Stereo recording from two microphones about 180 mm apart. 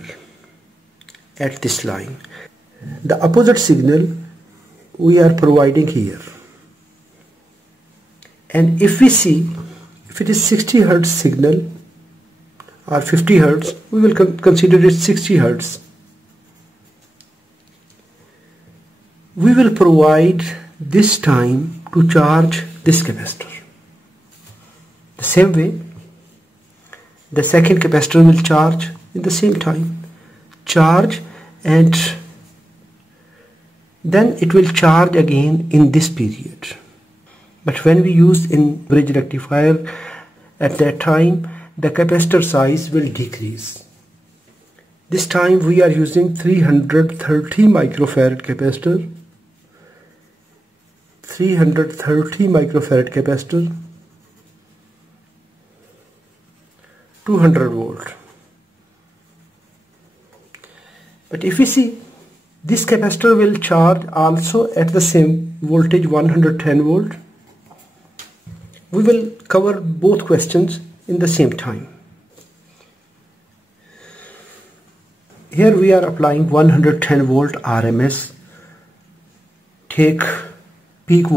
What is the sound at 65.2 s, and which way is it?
Speech, centre (ahead or behind).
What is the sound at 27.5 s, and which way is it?
Speech, 5° left (ahead or behind).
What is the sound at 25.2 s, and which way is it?
Speech, 10° left (ahead or behind).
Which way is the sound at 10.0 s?
15° right (ahead or behind).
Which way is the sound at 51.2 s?
20° right (ahead or behind).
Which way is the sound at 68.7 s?
5° left (ahead or behind).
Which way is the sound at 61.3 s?
10° left (ahead or behind).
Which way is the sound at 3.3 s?
20° right (ahead or behind).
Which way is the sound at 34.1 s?
Centre (ahead or behind).